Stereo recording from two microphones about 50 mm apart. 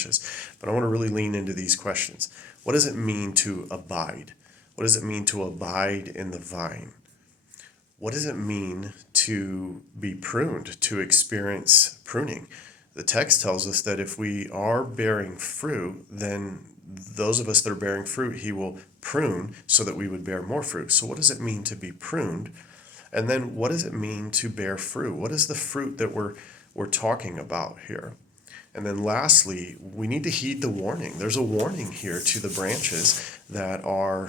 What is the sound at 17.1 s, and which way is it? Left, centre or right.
Speech, right.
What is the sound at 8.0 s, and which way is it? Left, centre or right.
Speech, right.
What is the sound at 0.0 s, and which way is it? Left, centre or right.
Speech, right.